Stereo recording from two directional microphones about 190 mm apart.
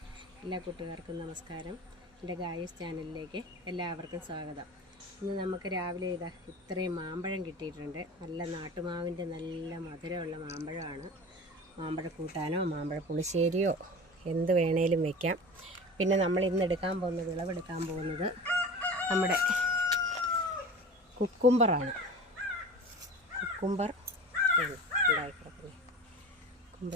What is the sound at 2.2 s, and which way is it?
Speech, 25° right (ahead or behind).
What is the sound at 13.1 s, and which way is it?
Speech, 35° right (ahead or behind).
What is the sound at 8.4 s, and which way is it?
Speech, 25° right (ahead or behind).